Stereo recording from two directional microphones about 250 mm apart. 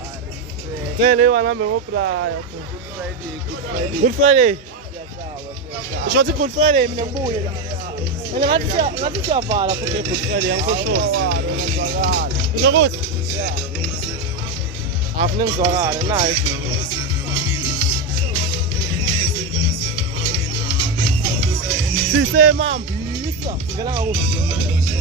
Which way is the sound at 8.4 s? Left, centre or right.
Centre.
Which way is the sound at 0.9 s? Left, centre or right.
Right.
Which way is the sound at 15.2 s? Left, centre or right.
Right.